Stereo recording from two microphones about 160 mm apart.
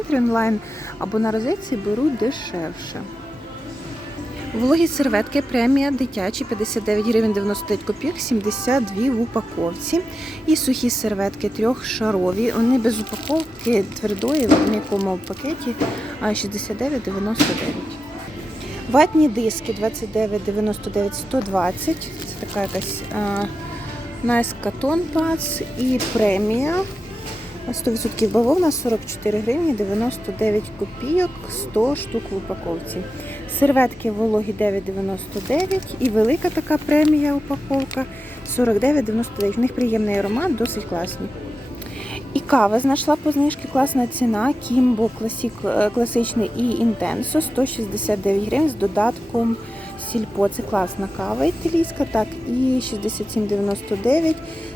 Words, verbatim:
онлайн або на розетці беруть дешевше. Вологі серветки премія дитячі п'ятдесят дев'ять гривень дев'яносто дев'ять копійок, сімдесят дві в упаковці. І сухі серветки трьохшарові, вони без упаковки твердої в м'якому пакеті шістдесят дев'ять дев'яносто дев'ять. Ватні диски двадцять дев'ять дев'яносто дев'ять сто двадцять. Це така якась Nice Cotton Pads і премія. сто відсотків бавовна, сорок чотири гривні дев'яносто дев'ять копійок, сто штук в упаковці. Серветки вологі дев'ять дев'яносто дев'ять і велика така премія упаковка сорок дев'ять дев'яносто дев'ять. В них приємний аромат, досить класні. І кава знайшла по знижці, класна ціна. Kimbo класичний і інтенсо сто шістдесят дев'ять гривень з додатком сільпо. Це класна кава італійська, так, і шістдесят сім дев'яносто дев'ять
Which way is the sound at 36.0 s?
10° left (ahead or behind).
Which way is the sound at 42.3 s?
5° left (ahead or behind).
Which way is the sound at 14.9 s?
5° right (ahead or behind).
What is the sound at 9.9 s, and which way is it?
Music, 10° right (ahead or behind).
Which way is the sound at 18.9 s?
Centre (ahead or behind).